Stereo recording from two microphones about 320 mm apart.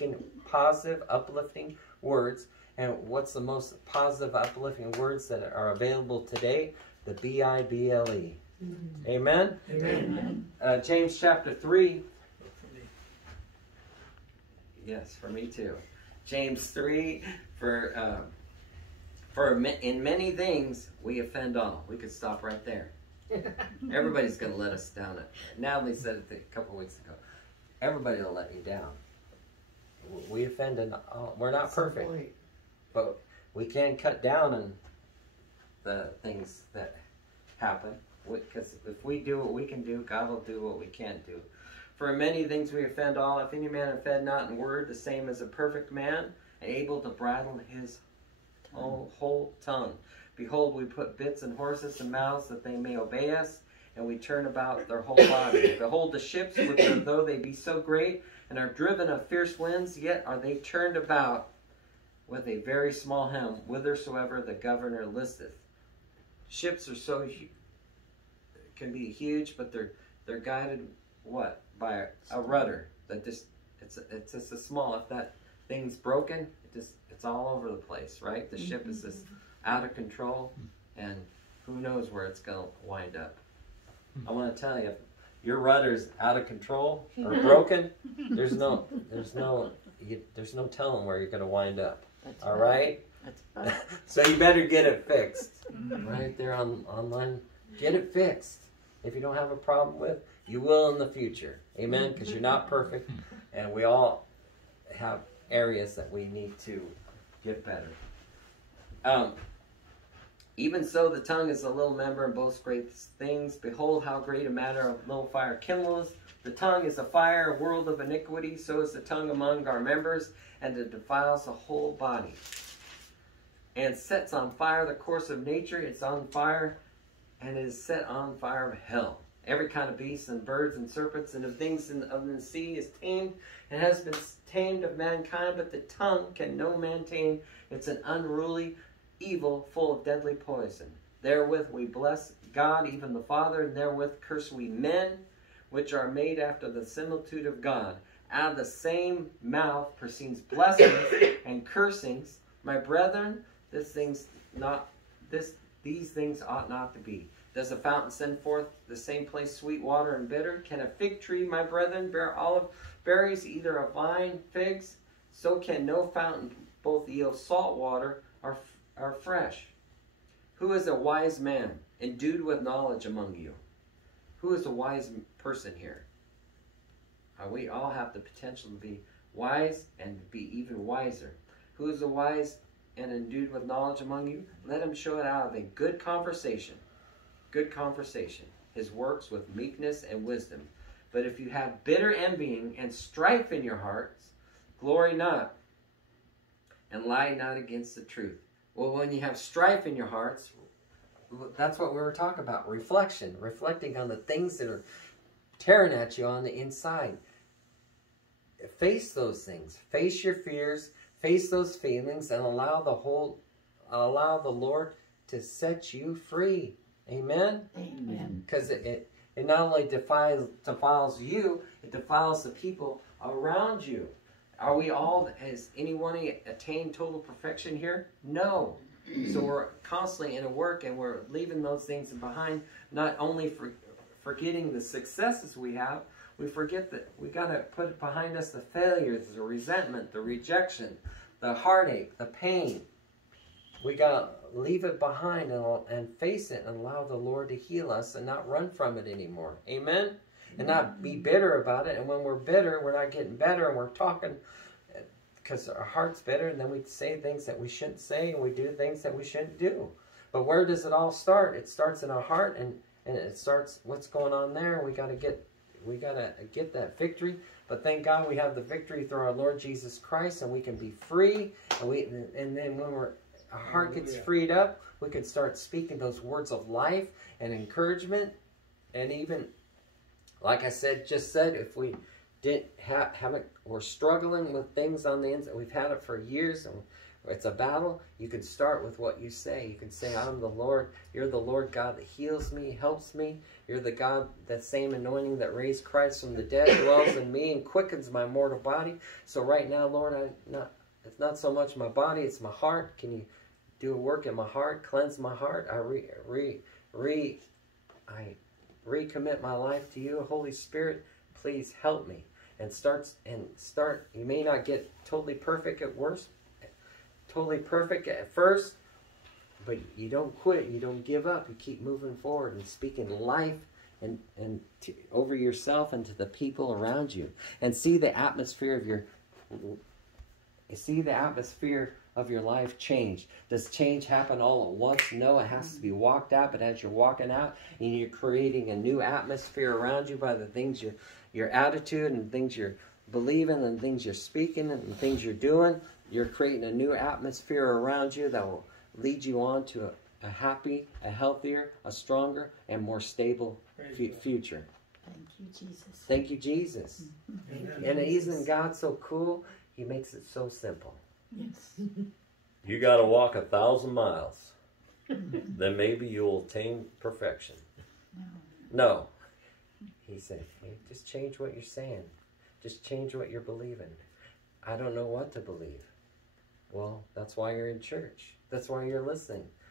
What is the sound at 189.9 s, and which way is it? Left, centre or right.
Speech, centre.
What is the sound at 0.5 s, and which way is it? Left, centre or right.
Speech, centre.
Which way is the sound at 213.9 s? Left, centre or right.
Centre.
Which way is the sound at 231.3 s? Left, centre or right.
Centre.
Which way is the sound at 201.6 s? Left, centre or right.
Centre.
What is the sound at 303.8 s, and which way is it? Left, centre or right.
Speech, centre.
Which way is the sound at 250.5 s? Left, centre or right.
Centre.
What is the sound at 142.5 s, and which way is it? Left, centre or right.
A man's voice, centre.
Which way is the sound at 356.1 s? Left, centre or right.
Centre.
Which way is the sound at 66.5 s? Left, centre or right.
Centre.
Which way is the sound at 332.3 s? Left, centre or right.
Right.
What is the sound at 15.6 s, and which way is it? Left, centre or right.
Speech, centre.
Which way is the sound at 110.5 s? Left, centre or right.
Centre.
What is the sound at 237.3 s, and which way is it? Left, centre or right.
Speech, centre.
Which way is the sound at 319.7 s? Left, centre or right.
Centre.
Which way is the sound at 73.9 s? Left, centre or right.
Centre.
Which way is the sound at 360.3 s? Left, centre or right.
Centre.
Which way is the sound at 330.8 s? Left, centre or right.
Centre.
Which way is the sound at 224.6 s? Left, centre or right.
Centre.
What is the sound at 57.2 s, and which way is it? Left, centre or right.
Speech, centre.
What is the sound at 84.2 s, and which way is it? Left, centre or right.
Speech, centre.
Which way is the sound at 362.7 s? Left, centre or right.
Centre.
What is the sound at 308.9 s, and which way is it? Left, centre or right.
Speech, centre.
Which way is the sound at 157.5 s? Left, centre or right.
Centre.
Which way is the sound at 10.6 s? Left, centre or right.
Centre.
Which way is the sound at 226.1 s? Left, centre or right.
Centre.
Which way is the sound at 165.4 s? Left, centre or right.
Centre.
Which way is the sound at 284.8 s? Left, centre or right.
Centre.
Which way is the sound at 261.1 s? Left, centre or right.
Centre.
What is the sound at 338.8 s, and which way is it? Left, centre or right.
Speech, centre.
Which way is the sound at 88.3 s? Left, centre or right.
Centre.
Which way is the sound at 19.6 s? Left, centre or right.
Centre.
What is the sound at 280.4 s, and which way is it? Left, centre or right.
Speech, centre.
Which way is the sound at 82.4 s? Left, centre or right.
Centre.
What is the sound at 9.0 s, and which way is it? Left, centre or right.
Speech, centre.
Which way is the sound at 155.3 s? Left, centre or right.
Centre.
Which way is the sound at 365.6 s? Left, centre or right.
Centre.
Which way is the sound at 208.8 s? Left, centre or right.
Centre.